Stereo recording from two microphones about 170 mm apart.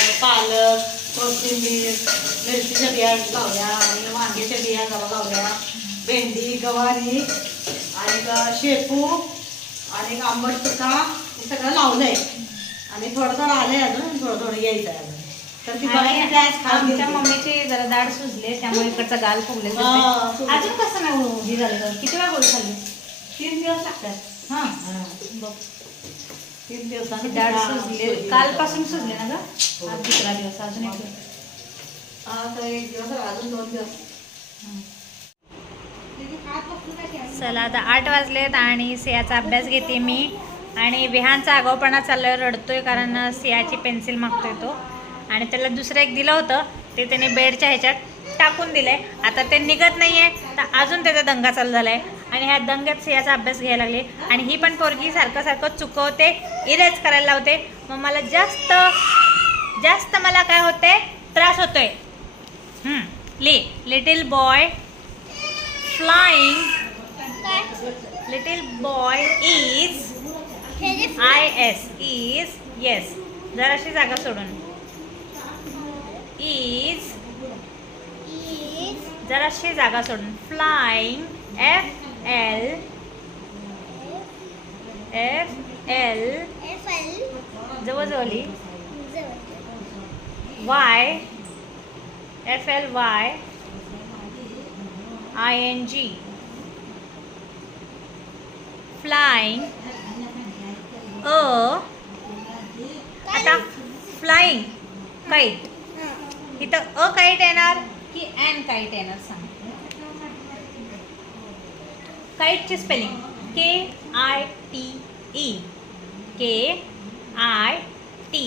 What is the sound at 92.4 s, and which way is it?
A woman's voice, 15° right (ahead or behind).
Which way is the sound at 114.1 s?
5° left (ahead or behind).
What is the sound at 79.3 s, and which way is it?
A woman's voice, 10° right (ahead or behind).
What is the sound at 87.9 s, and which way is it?
A woman's voice, 15° right (ahead or behind).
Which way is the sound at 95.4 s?
15° right (ahead or behind).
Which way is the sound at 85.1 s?
10° right (ahead or behind).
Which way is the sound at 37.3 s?
10° right (ahead or behind).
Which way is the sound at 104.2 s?
10° right (ahead or behind).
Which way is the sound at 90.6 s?
15° right (ahead or behind).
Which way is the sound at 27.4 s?
20° left (ahead or behind).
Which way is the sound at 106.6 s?
10° right (ahead or behind).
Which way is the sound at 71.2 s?
10° right (ahead or behind).